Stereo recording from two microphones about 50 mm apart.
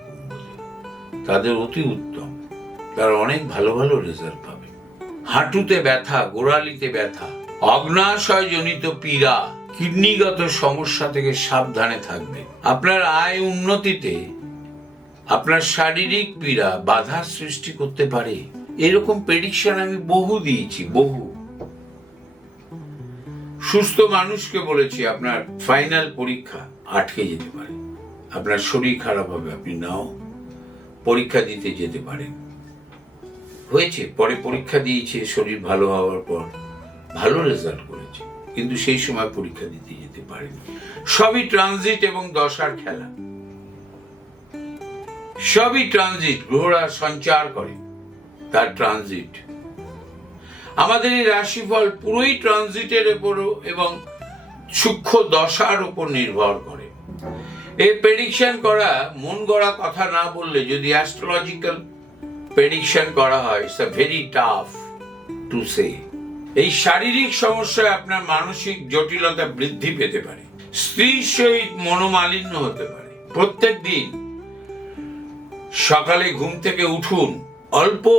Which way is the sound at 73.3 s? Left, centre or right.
Centre.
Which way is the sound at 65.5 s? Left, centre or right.
Right.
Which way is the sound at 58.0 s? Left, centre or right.
Centre.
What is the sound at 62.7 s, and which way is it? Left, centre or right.
Speech, centre.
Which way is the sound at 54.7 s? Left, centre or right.
Right.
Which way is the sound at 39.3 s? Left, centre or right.
Right.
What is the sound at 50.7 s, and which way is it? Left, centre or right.
A man's voice, centre.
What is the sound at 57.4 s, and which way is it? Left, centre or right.
Music, right.